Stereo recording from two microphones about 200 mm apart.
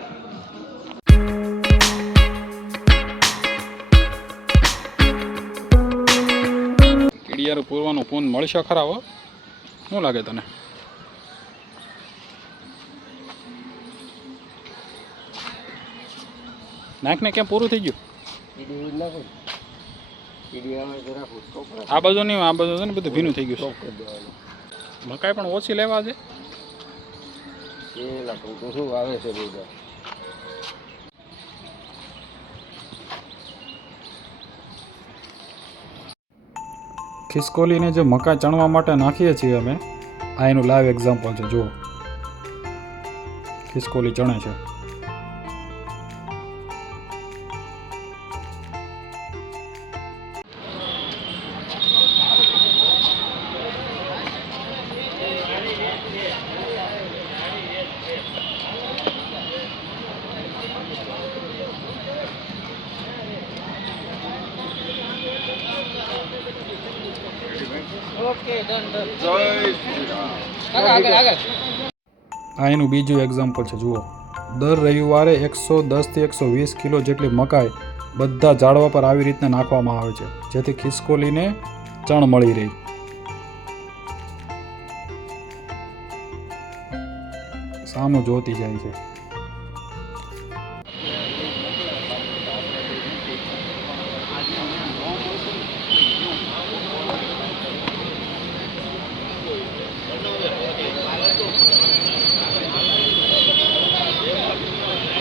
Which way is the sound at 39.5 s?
Centre (ahead or behind).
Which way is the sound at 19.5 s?
5° right (ahead or behind).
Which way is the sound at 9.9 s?
10° right (ahead or behind).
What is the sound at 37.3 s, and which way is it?
Speech, 15° right (ahead or behind).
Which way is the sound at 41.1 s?
Centre (ahead or behind).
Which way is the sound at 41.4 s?
Centre (ahead or behind).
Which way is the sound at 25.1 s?
10° right (ahead or behind).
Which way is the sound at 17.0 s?
15° right (ahead or behind).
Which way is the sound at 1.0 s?
Centre (ahead or behind).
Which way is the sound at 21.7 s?
5° left (ahead or behind).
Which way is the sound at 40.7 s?
15° right (ahead or behind).